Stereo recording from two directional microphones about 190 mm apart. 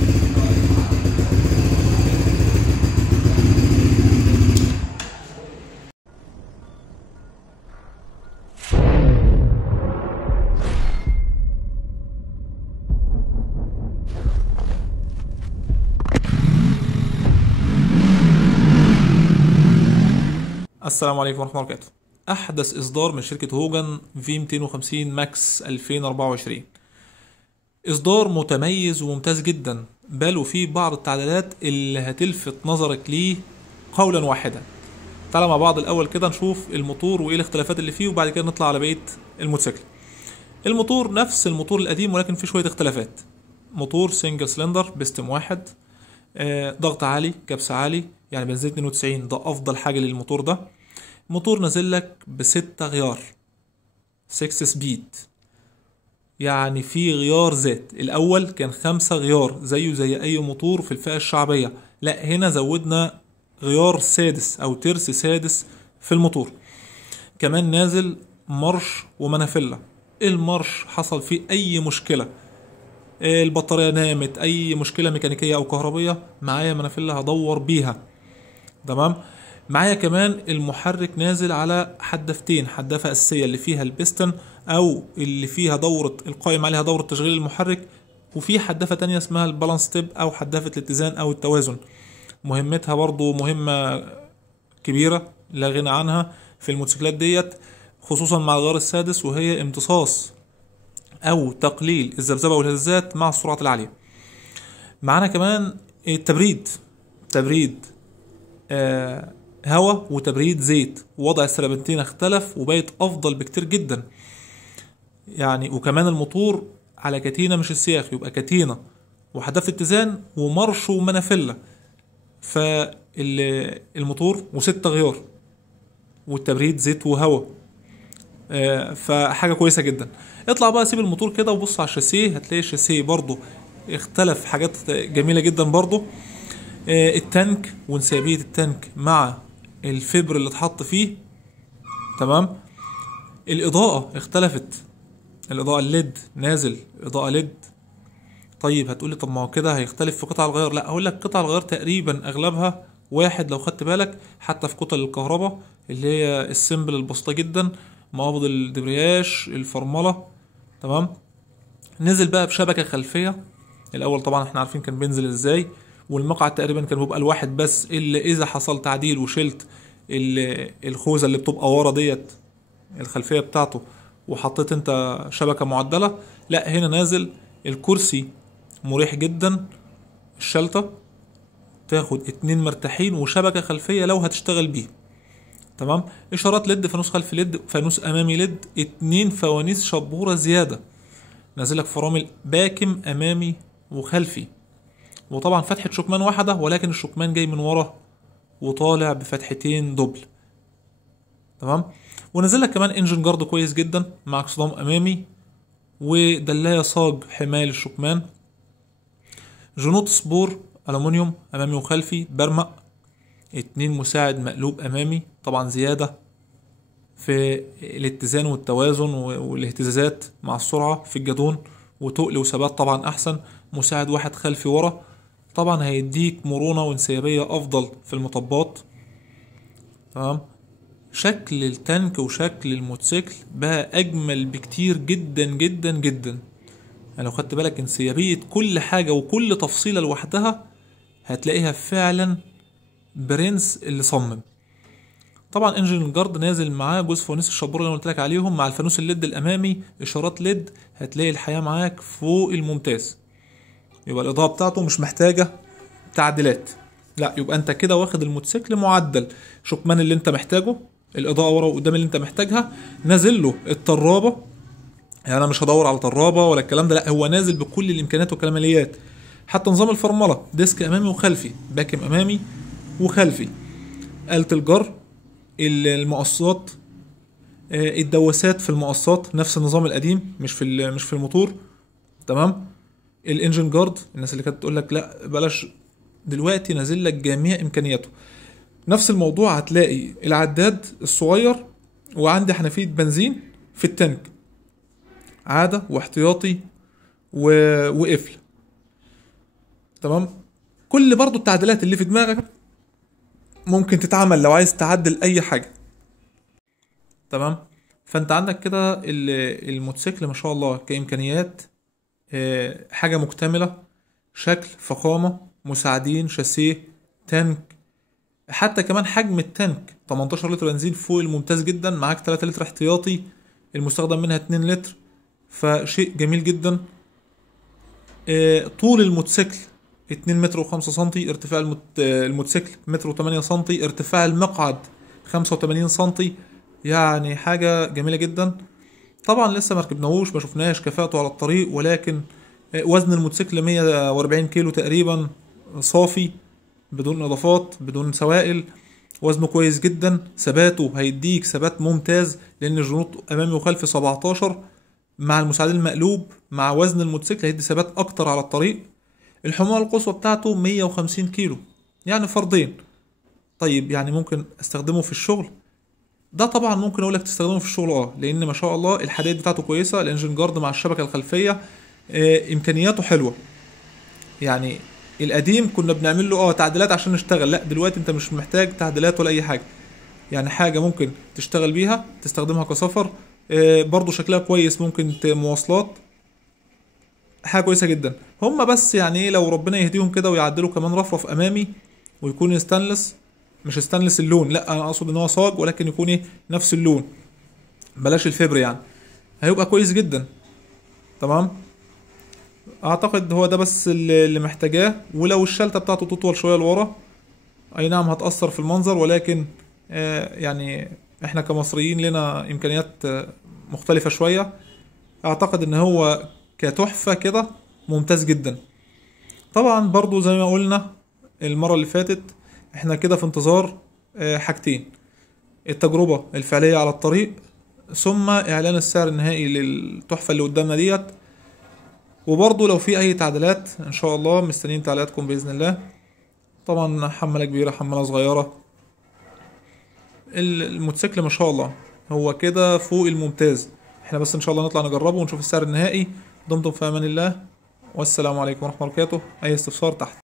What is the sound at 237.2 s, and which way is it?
A man's voice, 10° left (ahead or behind).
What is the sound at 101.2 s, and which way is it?
Speech, 15° left (ahead or behind).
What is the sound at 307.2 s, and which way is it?
Speech, 10° left (ahead or behind).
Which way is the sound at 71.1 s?
10° left (ahead or behind).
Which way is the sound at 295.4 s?
10° left (ahead or behind).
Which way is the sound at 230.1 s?
15° left (ahead or behind).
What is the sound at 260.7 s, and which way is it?
A man's voice, 5° left (ahead or behind).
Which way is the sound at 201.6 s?
10° left (ahead or behind).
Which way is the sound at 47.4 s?
10° left (ahead or behind).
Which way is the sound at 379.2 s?
10° left (ahead or behind).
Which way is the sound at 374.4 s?
10° left (ahead or behind).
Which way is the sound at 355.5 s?
10° left (ahead or behind).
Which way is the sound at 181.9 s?
15° left (ahead or behind).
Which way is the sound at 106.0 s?
20° left (ahead or behind).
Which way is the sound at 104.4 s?
10° left (ahead or behind).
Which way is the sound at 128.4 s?
10° left (ahead or behind).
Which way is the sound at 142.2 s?
15° left (ahead or behind).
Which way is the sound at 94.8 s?
15° left (ahead or behind).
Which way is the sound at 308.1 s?
10° left (ahead or behind).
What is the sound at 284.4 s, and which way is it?
A man's voice, 10° left (ahead or behind).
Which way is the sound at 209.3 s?
10° left (ahead or behind).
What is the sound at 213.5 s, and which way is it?
Speech, 10° left (ahead or behind).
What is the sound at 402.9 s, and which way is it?
A man's voice, 10° left (ahead or behind).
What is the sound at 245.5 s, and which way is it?
A man's voice, 10° left (ahead or behind).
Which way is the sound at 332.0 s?
10° left (ahead or behind).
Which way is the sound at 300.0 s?
10° left (ahead or behind).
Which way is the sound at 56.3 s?
10° left (ahead or behind).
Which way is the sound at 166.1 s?
10° left (ahead or behind).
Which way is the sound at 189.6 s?
10° left (ahead or behind).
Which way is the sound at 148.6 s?
15° left (ahead or behind).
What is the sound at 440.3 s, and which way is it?
A man's voice, 10° left (ahead or behind).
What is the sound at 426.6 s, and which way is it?
A man's voice, 10° left (ahead or behind).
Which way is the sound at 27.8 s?
10° left (ahead or behind).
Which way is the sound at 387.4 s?
10° left (ahead or behind).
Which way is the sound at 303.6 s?
Centre (ahead or behind).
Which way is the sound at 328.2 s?
10° left (ahead or behind).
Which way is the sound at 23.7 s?
10° left (ahead or behind).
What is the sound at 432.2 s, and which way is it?
A man's voice, 10° left (ahead or behind).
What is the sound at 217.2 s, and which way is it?
Speech, 10° left (ahead or behind).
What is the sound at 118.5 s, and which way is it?
Speech, 15° left (ahead or behind).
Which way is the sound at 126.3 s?
10° left (ahead or behind).